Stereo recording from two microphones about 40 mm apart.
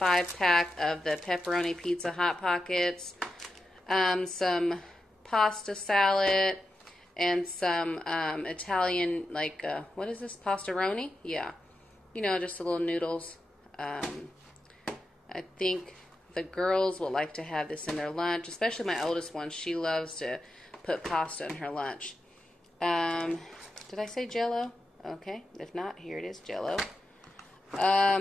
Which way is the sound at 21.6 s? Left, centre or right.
Left.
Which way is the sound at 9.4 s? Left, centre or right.
Centre.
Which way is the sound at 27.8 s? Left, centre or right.
Left.